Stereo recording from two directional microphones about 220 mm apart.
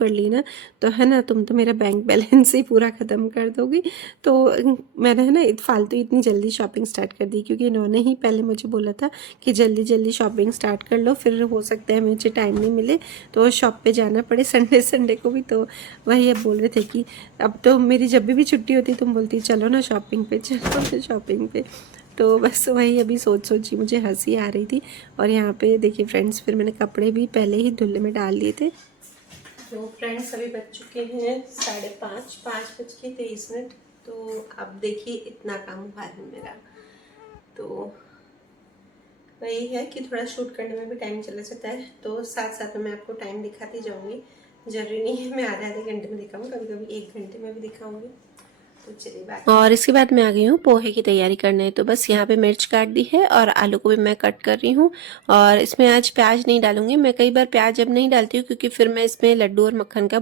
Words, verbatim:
पढ़ ली ना तो है ना तुम तो मेरा बैंक बैलेंस ही पूरा ख़त्म कर दोगी। तो मैंने है ना फालतू इतनी जल्दी शॉपिंग स्टार्ट कर दी, क्योंकि इन्होंने ही पहले मुझे बोला था कि जल्दी जल्दी शॉपिंग स्टार्ट कर लो, फिर हो सकता है मुझे टाइम नहीं मिले तो शॉप पे जाना पड़े संडे संडे को भी। तो वही अब बोल रहे थे कि अब तो मेरी जब भी, भी छुट्टी होती तुम बोलती चलो ना शॉपिंग पे, चलो शॉपिंग पे। तो बस वही अभी सोच सोची मुझे हंसी आ रही थी। और यहाँ पे देखिए फ्रेंड्स, फिर मैंने कपड़े भी पहले ही धुलने में डाल दिए थे। तो फ्रेंड्स अभी बज चुके हैं साढ़े पाँच पाँच बज के तेईस मिनट। तो अब देखिए इतना काम हुआ है मेरा। तो वही है कि थोड़ा शूट करने में भी टाइम चला जाता है, तो साथ साथ में मैं आपको टाइम दिखाती जाऊँगी। ज़रूरी नहीं है मैं आधे आधे घंटे में दिखाऊँ, कभी कभी एक घंटे में भी दिखाऊँगी। तो चलिए बात। और इसके बाद मैं आ गई हूँ पोहे की तैयारी करने। तो बस यहाँ पे मिर्च काट दी है और आलू को भी मैं कट कर रही हूँ। और इसमें आज प्याज नहीं डालूंगी मैं, कई बार प्याज अब नहीं डालती हूँ क्योंकि फिर मैं इसमें लड्डू और मक्खन का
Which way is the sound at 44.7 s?
Centre (ahead or behind).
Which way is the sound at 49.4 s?
50° right (ahead or behind).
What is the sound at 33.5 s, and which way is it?
Speech, 5° left (ahead or behind).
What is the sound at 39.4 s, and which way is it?
A woman's voice, centre (ahead or behind).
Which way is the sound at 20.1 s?
55° right (ahead or behind).